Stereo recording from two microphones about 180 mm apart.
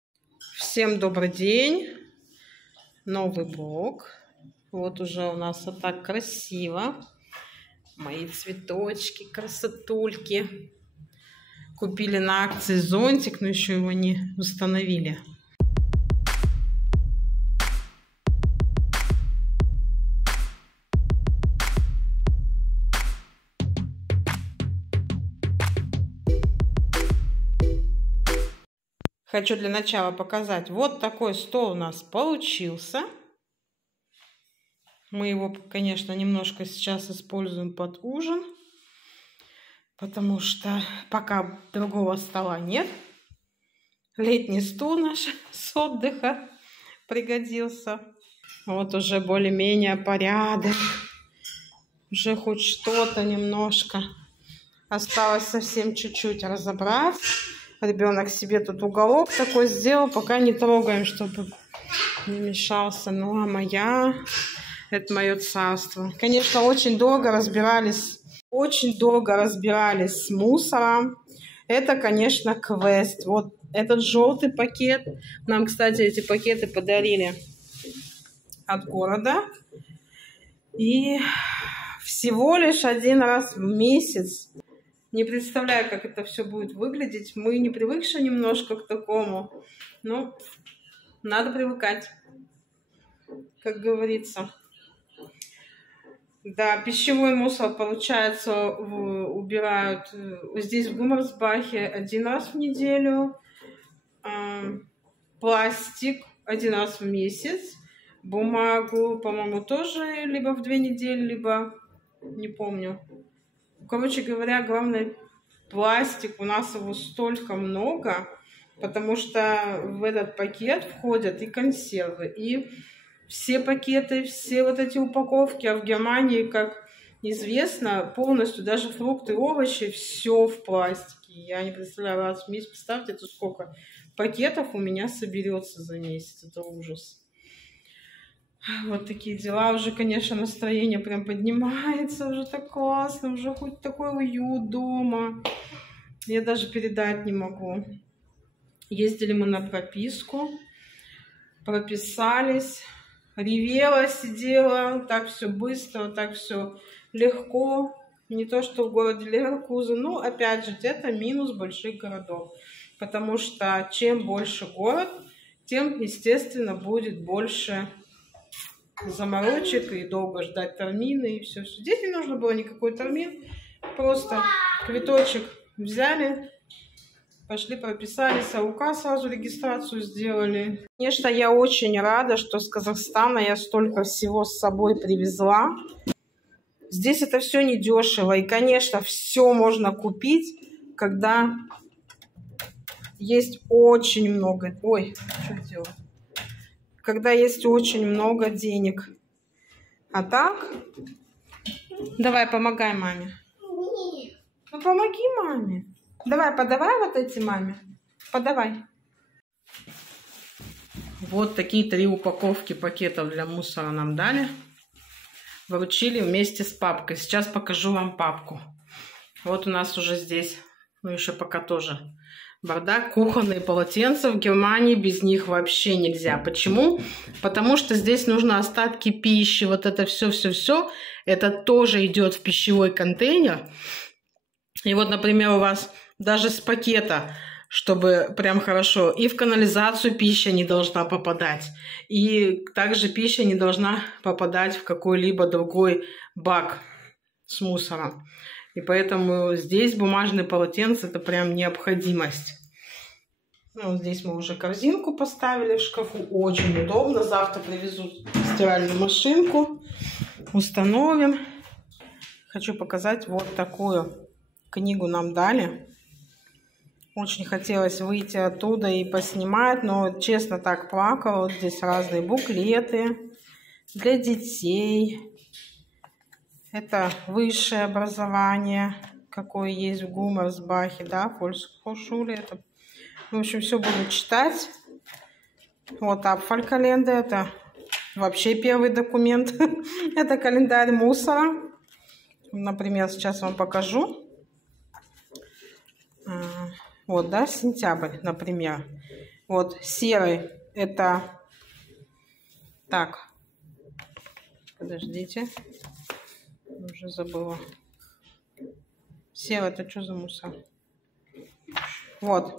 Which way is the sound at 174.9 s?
Centre (ahead or behind).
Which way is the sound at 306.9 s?
Centre (ahead or behind).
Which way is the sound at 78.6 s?
5° right (ahead or behind).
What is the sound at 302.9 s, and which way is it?
Speech, 10° left (ahead or behind).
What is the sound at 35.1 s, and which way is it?
Speech, centre (ahead or behind).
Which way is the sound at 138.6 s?
5° left (ahead or behind).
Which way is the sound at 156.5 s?
Centre (ahead or behind).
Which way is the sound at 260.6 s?
10° left (ahead or behind).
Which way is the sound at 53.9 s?
5° left (ahead or behind).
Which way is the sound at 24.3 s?
Centre (ahead or behind).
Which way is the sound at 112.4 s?
Centre (ahead or behind).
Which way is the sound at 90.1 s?
Centre (ahead or behind).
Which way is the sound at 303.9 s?
65° left (ahead or behind).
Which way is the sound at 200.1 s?
15° left (ahead or behind).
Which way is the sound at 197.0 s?
5° right (ahead or behind).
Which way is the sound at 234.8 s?
Centre (ahead or behind).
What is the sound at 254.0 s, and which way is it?
Speech, 20° right (ahead or behind).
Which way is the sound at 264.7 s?
5° left (ahead or behind).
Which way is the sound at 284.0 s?
Centre (ahead or behind).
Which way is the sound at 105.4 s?
5° left (ahead or behind).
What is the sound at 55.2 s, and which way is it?
Speech, 10° left (ahead or behind).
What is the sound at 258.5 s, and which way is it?
Speech, 15° left (ahead or behind).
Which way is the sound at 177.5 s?
Centre (ahead or behind).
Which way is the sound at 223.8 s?
Centre (ahead or behind).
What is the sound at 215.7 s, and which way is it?
Speech, centre (ahead or behind).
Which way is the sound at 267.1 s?
5° left (ahead or behind).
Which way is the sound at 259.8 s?
25° left (ahead or behind).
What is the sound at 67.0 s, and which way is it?
Speech, 5° left (ahead or behind).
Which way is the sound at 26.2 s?
Centre (ahead or behind).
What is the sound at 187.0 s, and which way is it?
Speech, centre (ahead or behind).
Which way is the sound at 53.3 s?
25° left (ahead or behind).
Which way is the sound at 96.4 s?
Centre (ahead or behind).